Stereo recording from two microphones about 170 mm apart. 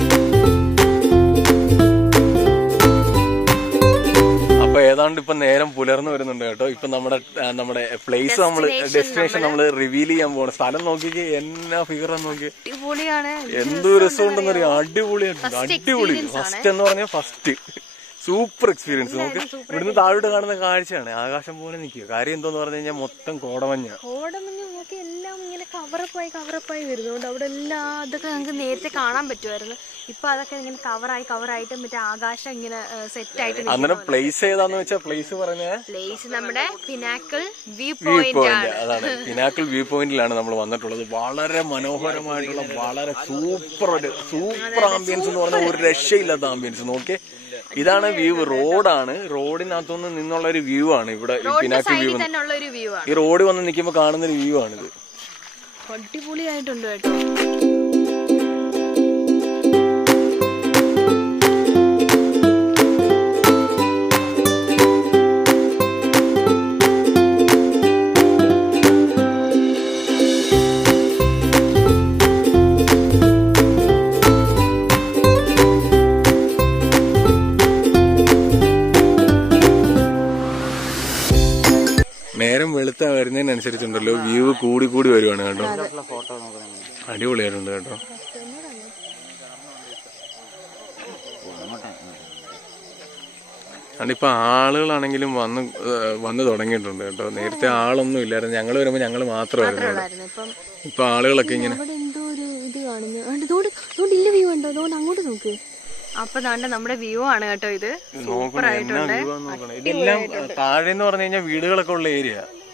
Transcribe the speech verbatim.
ഏതാണ്ട് ഇപ്പൊ നേരം പുലർന്നു വരുന്നുണ്ട് കേട്ടോ. ഇപ്പൊ നമ്മുടെ നമ്മുടെ പ്ലേസ് നമ്മള് ഡെസ്റ്റിനേഷൻ നമ്മള് റിവീൽ ചെയ്യാൻ പോകണം. സ്ഥലം നോക്കിക്ക് എന്നാ ഫിഗർ നോക്കി, എന്തൊരു രസമുണ്ടെന്ന് അറിയാം. അടിപൊളിയാണ്, അടിപൊളി. ഫസ്റ്റ് എന്ന് പറഞ്ഞാൽ ഫസ്റ്റ് സൂപ്പർ എക്സ്പീരിയൻസ്. നമുക്ക് ഇവിടുന്ന് താഴോട്ട് കാണുന്ന കാഴ്ചയാണ്, ആകാശം പോലെ നിൽക്കുക. കാര്യം എന്തോന്ന് പറഞ്ഞു കഴിഞ്ഞാൽ മൊത്തം കോടമഞ്ഞ. കോടമഞ്ഞ് നോക്കി എല്ലാം ഇങ്ങനെ കവറപ്പായി കവറപ്പായി വരുന്നുണ്ട്. അവിടെ എല്ലാം അതൊക്കെ നമുക്ക് നേരത്തെ കാണാൻ പറ്റുമായിരുന്നു. ഇപ്പൊ അതൊക്കെ ഇങ്ങനെ കവറായി കവറായിട്ട് മറ്റേ ആകാശം ഇങ്ങനെ സെറ്റ് ആയിട്ട്. അങ്ങനെ പ്ലേസ് ഏതാന്ന് വെച്ചാൽ പ്ലേസ് പറഞ്ഞ പ്ലേസ് നമ്മുടെ പിനാക്കിൾ വ്യൂ പോയിന്റ് ആണ്. അതാണ് പിനാക്കിൾ വ്യൂ പോയിന്റിലാണ് നമ്മൾ വന്നിട്ടുള്ളത്. വളരെ മനോഹരമായിട്ടുള്ള വളരെ സൂപ്പർ ഒരു സൂപ്പർ ആംബിയൻസ് എന്ന് പറഞ്ഞാൽ ഒരു രക്ഷയില്ലാത്ത ആംബിയൻസ്. നോക്കിയേ, ഇതാണ് വ്യൂ. റോഡാണ്, റോഡിനകത്തുനിന്ന് നിന്നുള്ള ഒരു വ്യൂ ആണ് ഇവിടെ പിനാക്കിൾ വ്യൂ. ഈ റോഡ് വന്ന് നിൽക്കുമ്പോ കാണുന്ന ഒരു വ്യൂ ആണിത്. അടിപൊളിയായിട്ടുണ്ട് കേട്ടോ. നേരം വെളുത്ത വരുന്നതിനനുസരിച്ചുണ്ടല്ലോ വ്യൂ കൂടി കൂടി വരുവാണ് കേട്ടോ. അടിപൊളിയായിട്ടുണ്ട് കേട്ടോ. അതിപ്പോ ആളുകളാണെങ്കിലും വന്ന് വന്ന് തുടങ്ങിയിട്ടുണ്ട് കേട്ടോ. നേരത്തെ ആളൊന്നും ഇല്ലായിരുന്നു. ഞങ്ങൾ വരുമ്പോ ഞങ്ങൾ മാത്രമായിരുന്നു. ഇപ്പൊ ആളുകളൊക്കെ ഇങ്ങനെ അങ്ങോട്ട് നോക്ക്. അപ്പൊ താണ്ട നമ്മുടെ വ്യൂ ആണ് കേട്ടോ. ഇത് സൂപ്പർ ആയിട്ടുണ്ട്. ഇതെല്ലാം താഴെ എന്ന് പറഞ്ഞു കഴിഞ്ഞാൽ വീടുകളൊക്കെ ഉള്ള ഏരിയ.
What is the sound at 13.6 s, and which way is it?
Speech, 20° left (ahead or behind).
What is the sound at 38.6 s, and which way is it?
Speech, 10° left (ahead or behind).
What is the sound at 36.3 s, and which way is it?
Speech, centre (ahead or behind).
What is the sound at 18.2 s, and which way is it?
Speech, 15° left (ahead or behind).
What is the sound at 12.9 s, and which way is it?
Speech, 5° left (ahead or behind).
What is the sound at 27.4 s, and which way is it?
Speech, 20° right (ahead or behind).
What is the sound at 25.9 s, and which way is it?
Speech, centre (ahead or behind).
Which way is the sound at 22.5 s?
15° left (ahead or behind).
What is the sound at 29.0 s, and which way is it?
Speech, centre (ahead or behind).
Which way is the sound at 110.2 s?
Centre (ahead or behind).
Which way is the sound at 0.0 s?
Centre (ahead or behind).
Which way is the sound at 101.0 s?
5° left (ahead or behind).